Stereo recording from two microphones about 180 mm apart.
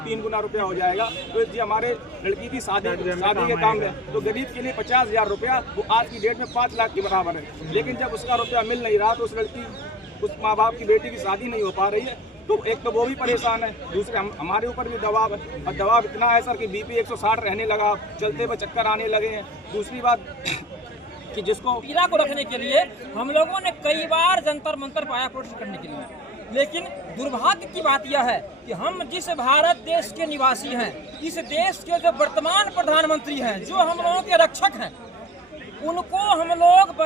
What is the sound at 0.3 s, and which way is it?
A man's voice, 35° left (ahead or behind).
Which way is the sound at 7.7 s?
35° left (ahead or behind).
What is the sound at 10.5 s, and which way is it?
A man's voice, 35° left (ahead or behind).